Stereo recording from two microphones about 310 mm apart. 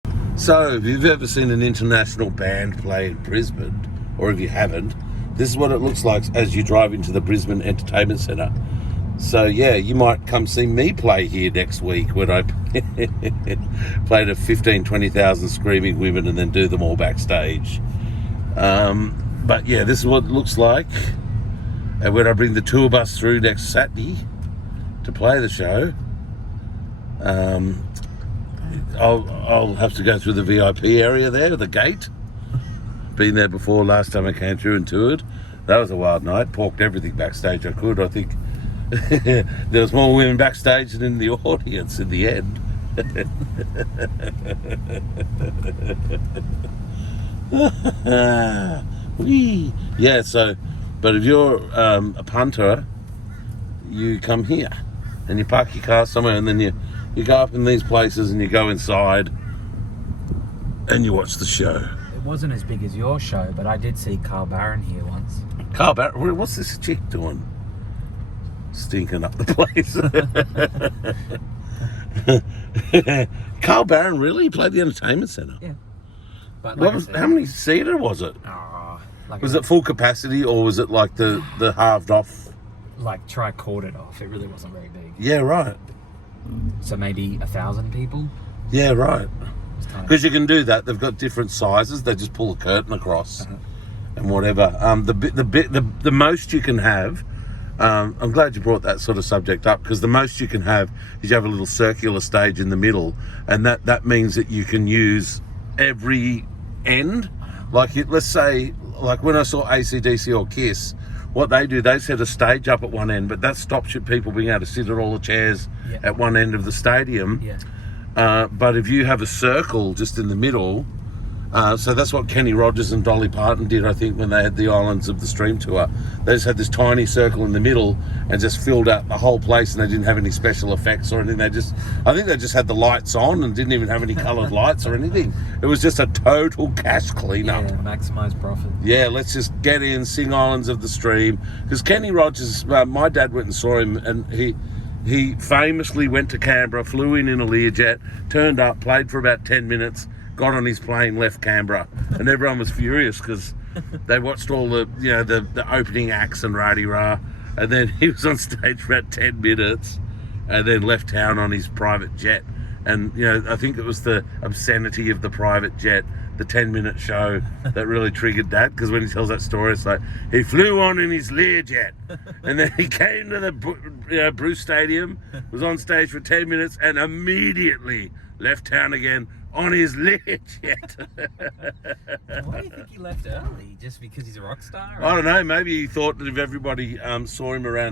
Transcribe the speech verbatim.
So, if you've ever seen an international band play in Brisbane, or if you haven't, this is what it looks like as you drive into the Brisbane Entertainment Centre. So, yeah, you might come see me play here next week when I play to fifteen, twenty thousand screaming women and then do them all backstage. Um, but, yeah, this is what it looks like. And when I bring the tour bus through next Saturday to play the show, um, I'll, I'll have to go through the V I P area there, the gate. Been there before last time I came through and toured. That was a wild night. Porked everything backstage I could. I think there was more women backstage than in the audience in the end. Wee. Yeah, so, but if you're um, a punter, you come here and you park your car somewhere and then you, you go up in these places and you go inside and you watch the show. It wasn't as big as your show, but I did see Carl Barron here once. Carl Barron? What's this chick doing? Stinking up the place. Carl Barron, really? He played the Entertainment Centre? Yeah. But like was, said, how many seater was it? Oh, like was it full capacity or was it like the, the halved off? Like tri-quartered off. It really wasn't very big. Yeah, right. So maybe a thousand people? Yeah, right. Because you can do that. They've got different sizes. They just pull a curtain across uh-huh. and whatever. Um, the, the, the, the, the most you can have... Um, I'm glad you brought that sort of subject up because the most you can have is you have a little circular stage in the middle, and that, that means that you can use every end. Like, it, let's say, like when I saw A C D C or Kiss, what they do, they set a stage up at one end, but that stops people being able to sit at all the chairs yeah. at one end of the stadium. Yeah. Uh, but if you have a circle just in the middle, Uh, so that's what Kenny Rogers and Dolly Parton did, I think, when they had the Islands of the Stream tour. They just had this tiny circle in the middle and just filled out the whole place, and they didn't have any special effects or anything. They just, I think they just had the lights on and didn't even have any coloured lights or anything. It was just a total cash clean-up. Yeah, maximise profit. Yeah, let's just get in, sing Islands of the Stream. Because Kenny Rogers, uh, my dad went and saw him, and he... He famously went to Canberra, flew in in a Learjet, turned up, played for about ten minutes, got on his plane, left Canberra, and everyone was furious because they watched all the, you know, the, the opening acts and rah-de-rah, and then he was on stage for about ten minutes, and then left town on his private jet. And, you know, I think it was the obscenity of the private jet, the ten-minute show that really triggered Dad, because when he tells that story, it's like, he flew on in his Learjet, and then he came to the you know, Bruce Stadium, was on stage for ten minutes, and immediately left town again on his Learjet. Why do you think he left early? Just because he's a rock star? Or? I don't know, maybe he thought that if everybody um, saw him around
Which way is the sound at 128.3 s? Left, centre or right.
Centre.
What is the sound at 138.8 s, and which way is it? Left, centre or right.
Speech, centre.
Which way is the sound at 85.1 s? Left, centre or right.
Centre.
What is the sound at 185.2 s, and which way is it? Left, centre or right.
Speech, centre.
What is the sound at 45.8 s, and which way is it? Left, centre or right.
Speech, centre.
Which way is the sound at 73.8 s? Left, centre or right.
Centre.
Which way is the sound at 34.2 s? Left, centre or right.
Centre.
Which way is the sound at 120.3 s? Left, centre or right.
Centre.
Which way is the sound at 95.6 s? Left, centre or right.
Centre.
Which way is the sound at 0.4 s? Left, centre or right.
Centre.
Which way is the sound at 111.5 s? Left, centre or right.
Centre.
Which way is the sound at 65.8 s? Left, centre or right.
Centre.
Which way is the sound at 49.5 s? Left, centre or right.
Centre.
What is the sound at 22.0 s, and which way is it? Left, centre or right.
Speech, centre.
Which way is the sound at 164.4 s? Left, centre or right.
Centre.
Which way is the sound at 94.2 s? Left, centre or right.
Centre.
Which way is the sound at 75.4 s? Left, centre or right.
Left.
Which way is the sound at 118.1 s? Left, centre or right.
Centre.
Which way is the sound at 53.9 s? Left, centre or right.
Centre.